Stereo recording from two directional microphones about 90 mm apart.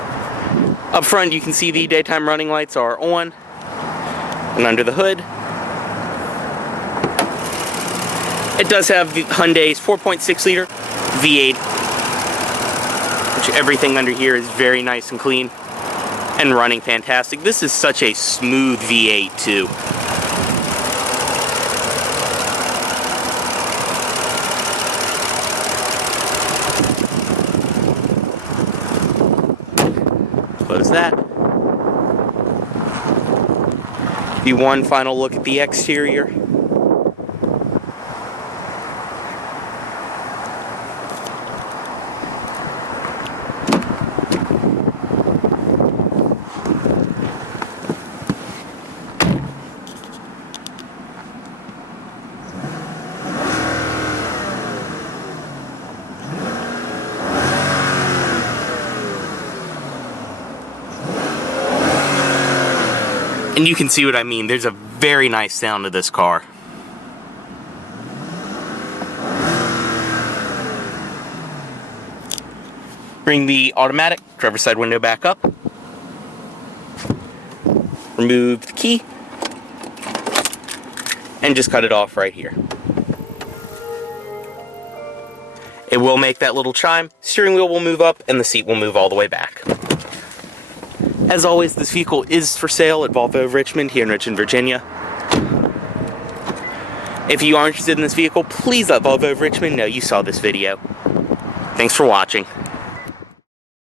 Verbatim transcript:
Up front, you can see the daytime running lights are on, and under the hood, it does have the Hyundai's four point six liter V eight, which everything under here is very nice and clean and running fantastic. This is such a smooth V eight too. Close that. The one final look at the exterior. And you can see what I mean. There's a very nice sound to this car. Bring the automatic driver's side window back up. Remove the key. And just cut it off right here. It will make that little chime. Steering wheel will move up and the seat will move all the way back. As always, this vehicle is for sale at Volvo of Richmond here in Richmond, Virginia. If you are interested in this vehicle, please let Volvo of Richmond know you saw this video. Thanks for watching.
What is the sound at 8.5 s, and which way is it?
Speech, 10° left (ahead or behind).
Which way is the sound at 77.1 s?
30° left (ahead or behind).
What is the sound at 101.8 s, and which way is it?
Speech, 5° left (ahead or behind).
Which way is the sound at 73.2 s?
15° left (ahead or behind).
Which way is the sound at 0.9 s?
20° left (ahead or behind).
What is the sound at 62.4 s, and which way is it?
Vehicle, 35° left (ahead or behind).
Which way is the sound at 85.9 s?
25° left (ahead or behind).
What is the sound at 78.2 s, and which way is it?
Speech, 15° left (ahead or behind).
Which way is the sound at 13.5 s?
5° left (ahead or behind).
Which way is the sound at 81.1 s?
10° left (ahead or behind).